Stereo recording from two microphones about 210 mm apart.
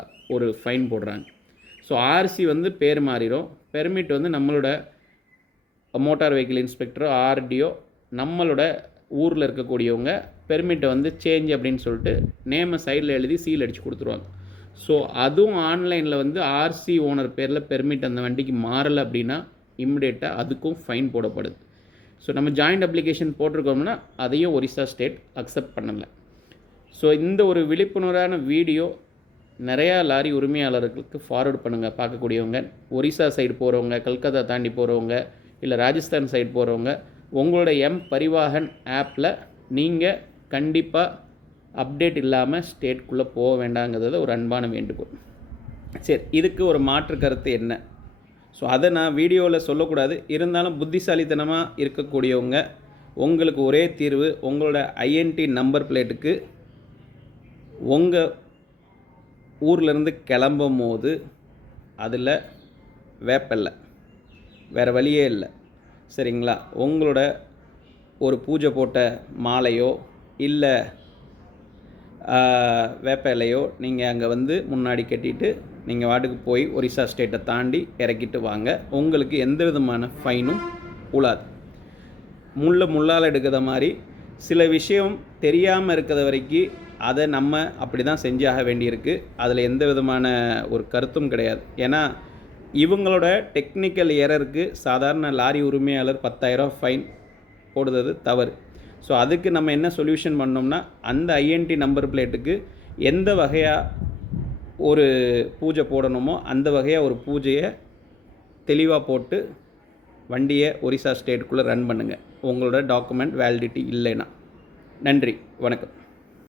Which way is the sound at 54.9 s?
55° left (ahead or behind).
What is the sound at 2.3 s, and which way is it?
Speech, 5° right (ahead or behind).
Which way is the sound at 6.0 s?
5° right (ahead or behind).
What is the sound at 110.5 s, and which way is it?
A man's voice, 5° right (ahead or behind).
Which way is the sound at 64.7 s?
5° right (ahead or behind).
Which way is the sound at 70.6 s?
55° left (ahead or behind).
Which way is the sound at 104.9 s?
55° left (ahead or behind).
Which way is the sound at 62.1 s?
5° right (ahead or behind).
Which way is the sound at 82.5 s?
5° right (ahead or behind).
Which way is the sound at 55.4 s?
5° right (ahead or behind).